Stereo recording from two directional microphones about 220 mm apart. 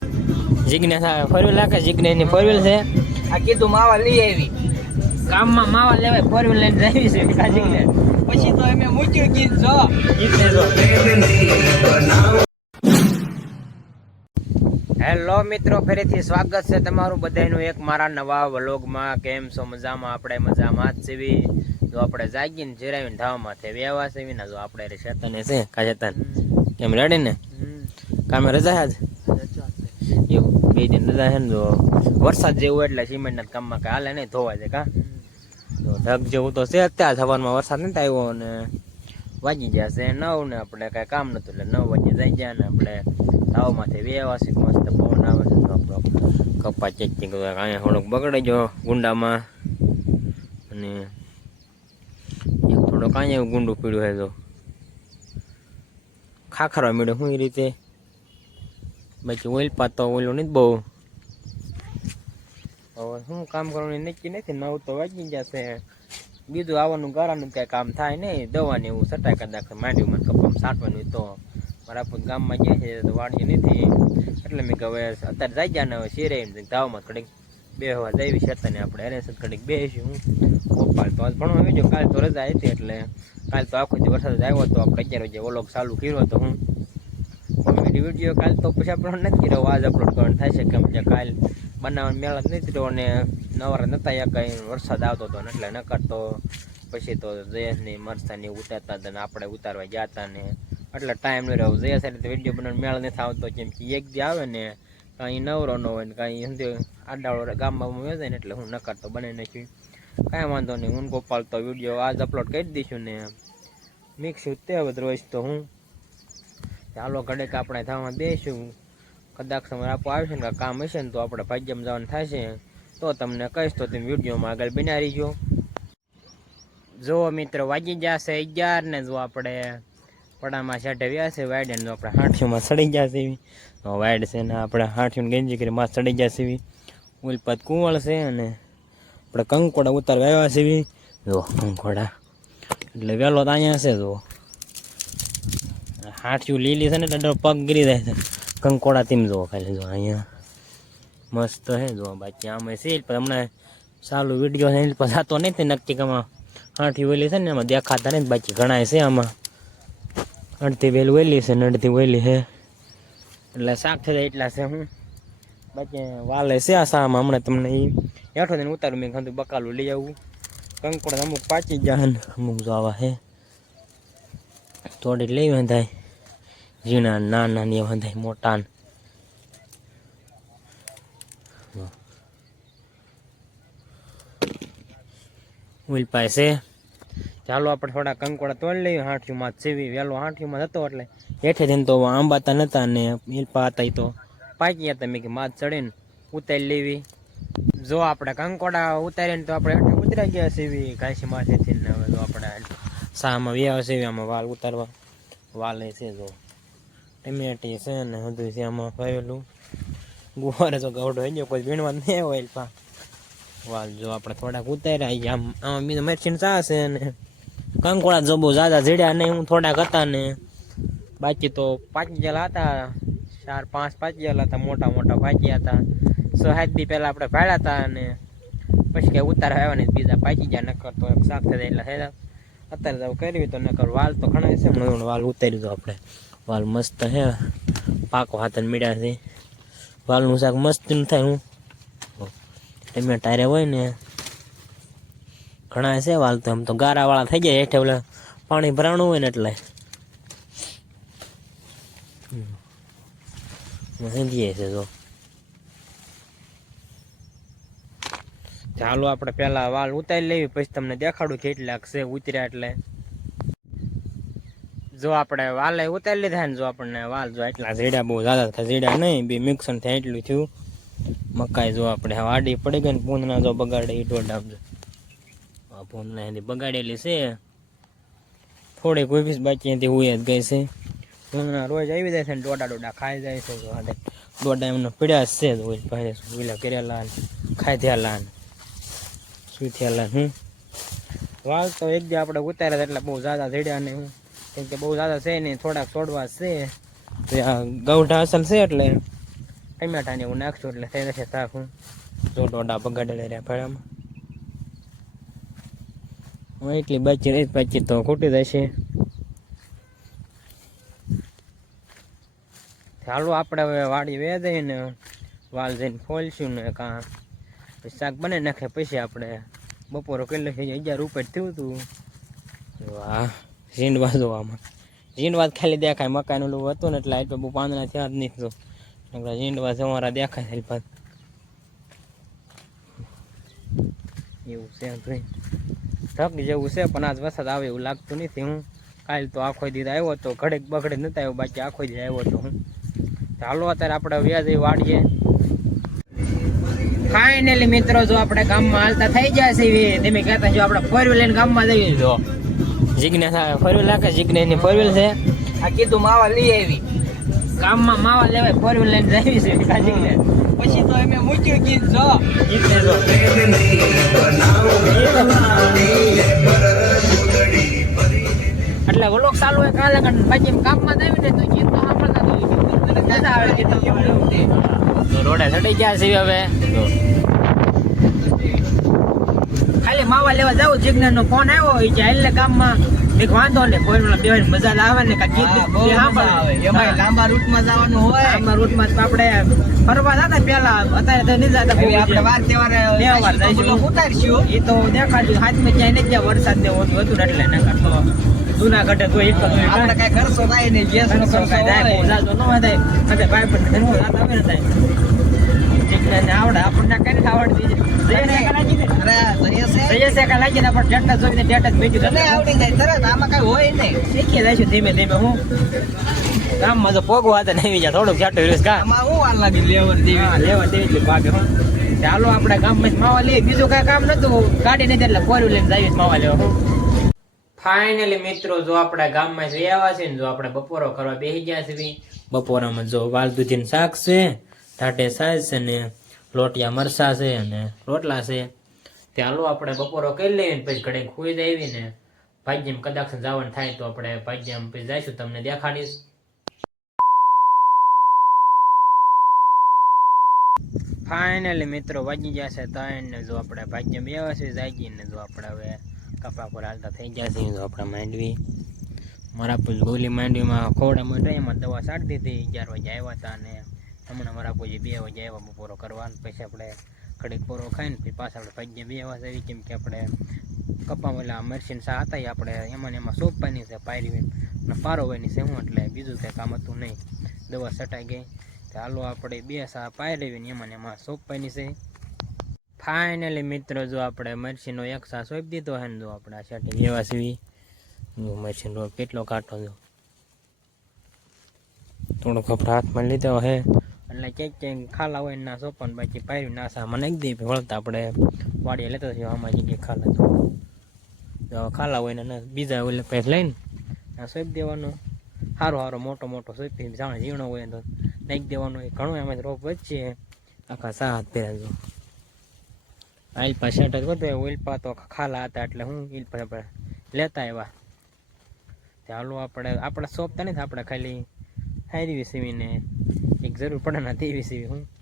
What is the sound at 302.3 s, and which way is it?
Speech, 20° left (ahead or behind).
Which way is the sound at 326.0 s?
10° left (ahead or behind).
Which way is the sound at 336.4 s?
Centre (ahead or behind).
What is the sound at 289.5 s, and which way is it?
Speech, 35° left (ahead or behind).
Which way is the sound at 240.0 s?
15° left (ahead or behind).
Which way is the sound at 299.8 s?
10° right (ahead or behind).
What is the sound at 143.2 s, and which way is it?
Speech, centre (ahead or behind).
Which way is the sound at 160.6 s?
10° right (ahead or behind).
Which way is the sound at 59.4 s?
5° left (ahead or behind).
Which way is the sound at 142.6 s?
Centre (ahead or behind).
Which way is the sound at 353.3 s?
15° left (ahead or behind).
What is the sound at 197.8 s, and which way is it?
Speech, centre (ahead or behind).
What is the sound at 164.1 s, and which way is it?
Speech, 20° right (ahead or behind).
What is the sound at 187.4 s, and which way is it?
Speech, 15° right (ahead or behind).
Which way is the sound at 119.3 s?
Centre (ahead or behind).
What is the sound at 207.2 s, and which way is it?
Speech, 15° left (ahead or behind).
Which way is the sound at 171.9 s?
20° left (ahead or behind).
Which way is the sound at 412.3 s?
30° right (ahead or behind).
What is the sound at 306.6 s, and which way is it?
Speech, 25° left (ahead or behind).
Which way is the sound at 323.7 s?
40° left (ahead or behind).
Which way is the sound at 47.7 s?
5° left (ahead or behind).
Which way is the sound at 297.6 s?
5° left (ahead or behind).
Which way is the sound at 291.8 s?
15° right (ahead or behind).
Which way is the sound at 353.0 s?
35° left (ahead or behind).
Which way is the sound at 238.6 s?
Centre (ahead or behind).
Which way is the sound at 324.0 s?
20° left (ahead or behind).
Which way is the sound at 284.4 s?
Centre (ahead or behind).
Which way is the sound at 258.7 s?
40° right (ahead or behind).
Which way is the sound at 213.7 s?
Centre (ahead or behind).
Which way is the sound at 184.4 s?
30° right (ahead or behind).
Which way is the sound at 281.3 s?
15° right (ahead or behind).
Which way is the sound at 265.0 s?
Centre (ahead or behind).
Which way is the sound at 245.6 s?
Centre (ahead or behind).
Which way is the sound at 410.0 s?
5° left (ahead or behind).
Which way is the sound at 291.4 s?
30° right (ahead or behind).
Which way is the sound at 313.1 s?
10° right (ahead or behind).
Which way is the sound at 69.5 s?
Centre (ahead or behind).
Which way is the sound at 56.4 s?
5° left (ahead or behind).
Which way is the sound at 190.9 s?
10° right (ahead or behind).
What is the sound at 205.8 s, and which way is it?
Speech, 10° right (ahead or behind).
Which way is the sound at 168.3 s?
10° right (ahead or behind).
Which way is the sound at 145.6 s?
5° left (ahead or behind).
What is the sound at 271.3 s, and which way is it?
Speech, 10° left (ahead or behind).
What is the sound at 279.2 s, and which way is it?
Speech, 25° left (ahead or behind).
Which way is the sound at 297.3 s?
15° left (ahead or behind).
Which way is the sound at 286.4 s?
15° left (ahead or behind).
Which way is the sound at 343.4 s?
10° right (ahead or behind).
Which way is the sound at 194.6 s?
10° right (ahead or behind).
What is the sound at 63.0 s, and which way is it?
Speech, 10° left (ahead or behind).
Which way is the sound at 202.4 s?
10° right (ahead or behind).